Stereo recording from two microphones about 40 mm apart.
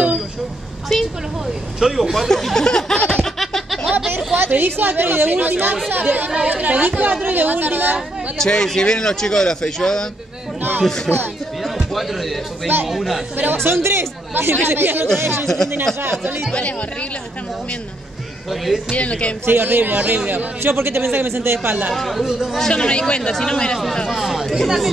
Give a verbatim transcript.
Sí, con los odio. Yo digo cuatro. Vamos a pedir cuatro. Pedí cuatro y de última. Pedí cuatro y de última. Che, si vienen los chicos de la feijoada. No, pidamos cuatro y después pedimos una. Pero son tres. Que se pidan otra de ellos y se sienten allá. Iguales horribles estamos comiendo. Miren lo que... Sí, horrible, horrible. ¿Yo por qué te pensás que me senté de espalda? Yo no me di cuenta, si no me hubiera sentado.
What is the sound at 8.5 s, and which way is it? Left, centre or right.
A man's voice, centre.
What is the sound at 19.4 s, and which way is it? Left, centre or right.
Speech, right.